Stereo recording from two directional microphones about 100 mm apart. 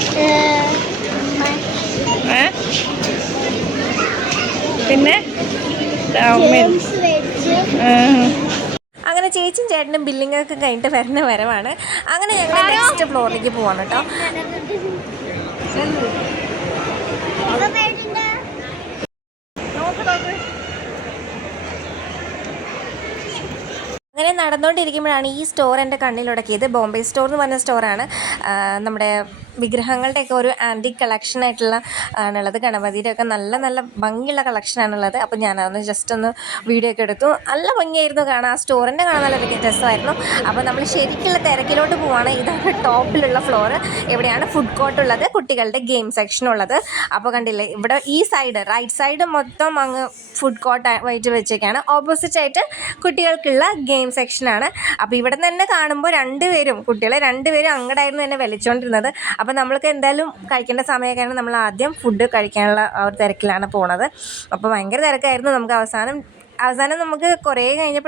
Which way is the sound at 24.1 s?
55° right (ahead or behind).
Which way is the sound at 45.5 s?
40° right (ahead or behind).